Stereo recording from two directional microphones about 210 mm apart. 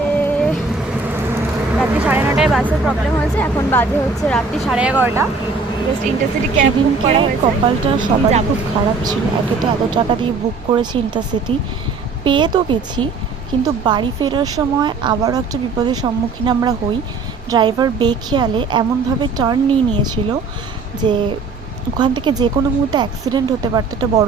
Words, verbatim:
রাত্রি সাড়ে নটায় বাসের প্রবলেম হয়েছে, এখন বাজে হচ্ছে রাত্রি সাড়ে এগারোটা। জাস্ট ইন্টারসিটি ক্যাব বুক করা হয়েছে। কপালটা সবার খুব খারাপ ছিল, একে তো এত টাকা দিয়ে বুক করেছি ইন্টারসিটি, পেয়ে তো গেছি, কিন্তু বাড়ি ফেরার সময় আবারও একটা বিপদের সম্মুখীন আমরা হই। ড্রাইভার বেখেয়ালে এমনভাবে টার্ন নিয়ে নিয়েছিল যে ওখান থেকে যে কোনো মুহূর্তে অ্যাক্সিডেন্ট হতে পারতো, একটা বড়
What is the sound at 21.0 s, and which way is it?
A woman's voice, 20° right (ahead or behind).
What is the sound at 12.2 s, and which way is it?
A woman's voice, 20° right (ahead or behind).